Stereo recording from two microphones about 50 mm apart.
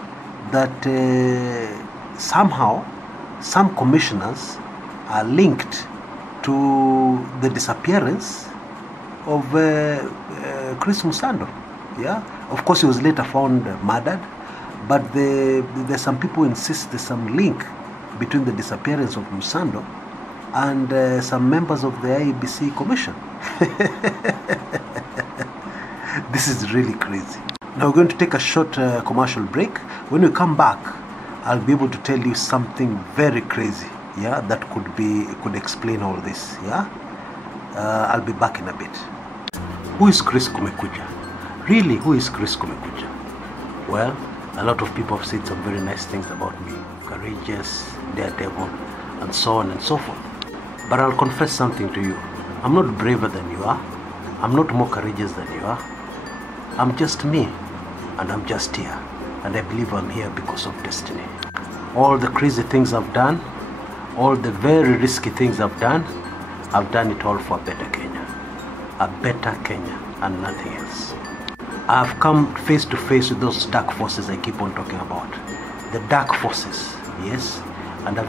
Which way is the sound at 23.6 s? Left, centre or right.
Centre.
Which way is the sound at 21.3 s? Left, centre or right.
Left.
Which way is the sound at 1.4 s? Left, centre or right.
Left.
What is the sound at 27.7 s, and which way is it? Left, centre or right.
Speech, centre.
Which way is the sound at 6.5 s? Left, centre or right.
Centre.